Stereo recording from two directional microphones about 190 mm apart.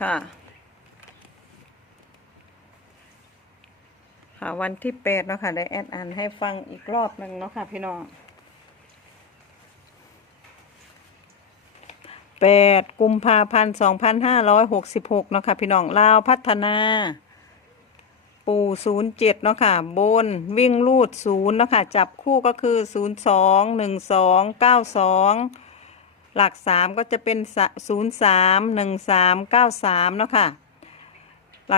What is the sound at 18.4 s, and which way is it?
Speech, 30° left (ahead or behind).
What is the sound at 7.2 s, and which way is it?
Speech, centre (ahead or behind).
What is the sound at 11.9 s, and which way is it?
Speech, 35° left (ahead or behind).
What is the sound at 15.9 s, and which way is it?
Speech, 35° left (ahead or behind).